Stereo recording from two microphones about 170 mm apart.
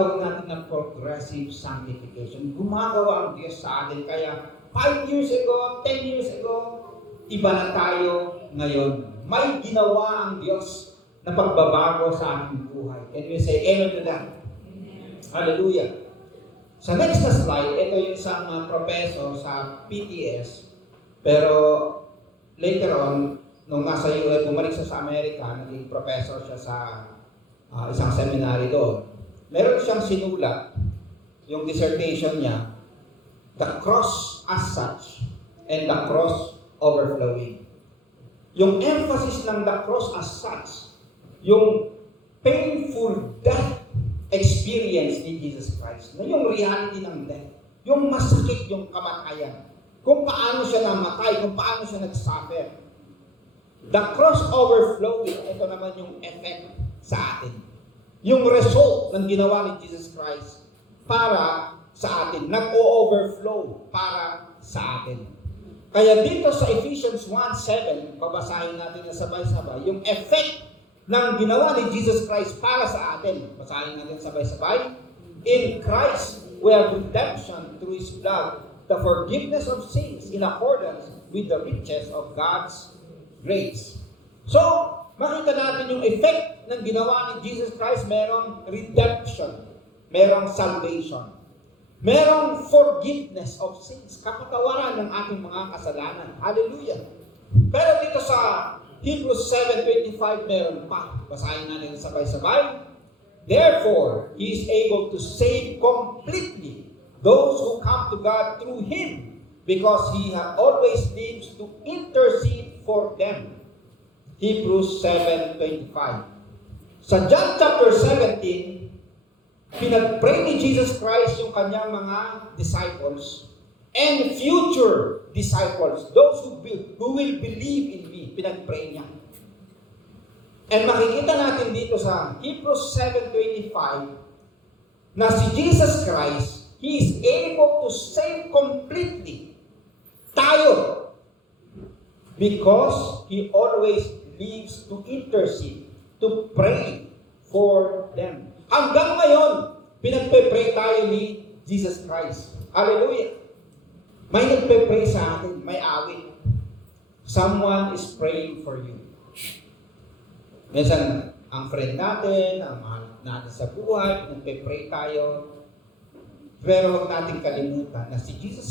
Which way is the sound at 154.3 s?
40° left (ahead or behind).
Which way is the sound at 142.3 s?
40° left (ahead or behind).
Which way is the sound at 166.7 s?
40° left (ahead or behind).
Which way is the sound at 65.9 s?
40° left (ahead or behind).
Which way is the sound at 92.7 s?
40° left (ahead or behind).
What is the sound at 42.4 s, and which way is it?
A man's voice, 40° left (ahead or behind).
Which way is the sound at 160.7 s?
40° left (ahead or behind).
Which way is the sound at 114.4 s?
40° left (ahead or behind).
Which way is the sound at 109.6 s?
40° left (ahead or behind).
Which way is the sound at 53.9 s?
40° left (ahead or behind).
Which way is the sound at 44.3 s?
40° left (ahead or behind).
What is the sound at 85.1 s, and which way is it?
A man's voice, 40° left (ahead or behind).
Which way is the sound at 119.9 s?
40° left (ahead or behind).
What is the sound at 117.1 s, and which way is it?
Speech, 40° left (ahead or behind).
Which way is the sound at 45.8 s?
40° left (ahead or behind).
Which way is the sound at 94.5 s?
40° left (ahead or behind).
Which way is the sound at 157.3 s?
40° left (ahead or behind).